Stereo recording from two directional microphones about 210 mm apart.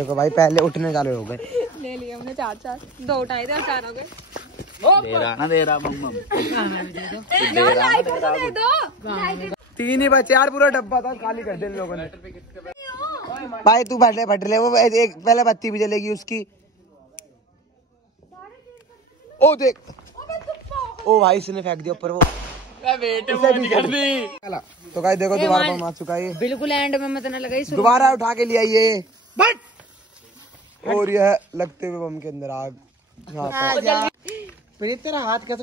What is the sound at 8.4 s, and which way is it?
Speech, 5° right (ahead or behind).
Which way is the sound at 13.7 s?
15° left (ahead or behind).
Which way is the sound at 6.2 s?
40° left (ahead or behind).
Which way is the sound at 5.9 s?
60° left (ahead or behind).